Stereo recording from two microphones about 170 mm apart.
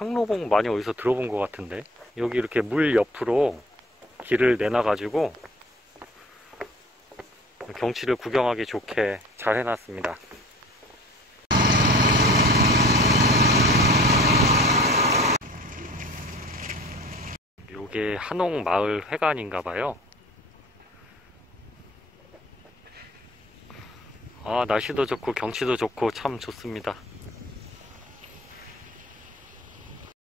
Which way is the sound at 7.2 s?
Centre (ahead or behind).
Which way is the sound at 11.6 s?
55° right (ahead or behind).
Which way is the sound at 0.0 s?
Centre (ahead or behind).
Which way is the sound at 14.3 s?
40° right (ahead or behind).